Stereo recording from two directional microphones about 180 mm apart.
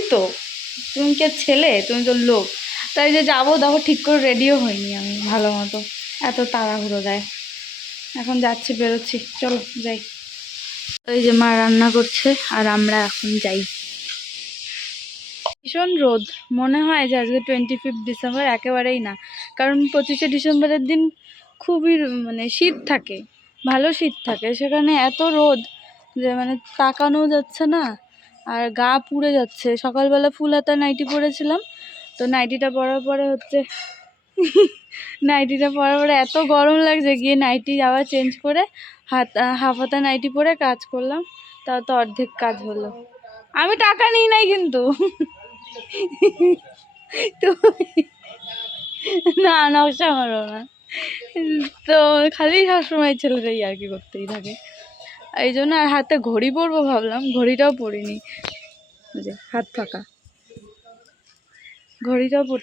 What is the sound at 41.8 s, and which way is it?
A woman's voice, 10° right (ahead or behind).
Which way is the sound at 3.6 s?
10° left (ahead or behind).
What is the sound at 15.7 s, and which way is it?
Speech, centre (ahead or behind).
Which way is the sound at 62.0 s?
5° right (ahead or behind).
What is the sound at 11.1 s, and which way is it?
Speech, 5° left (ahead or behind).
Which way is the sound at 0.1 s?
5° right (ahead or behind).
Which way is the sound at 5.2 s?
20° left (ahead or behind).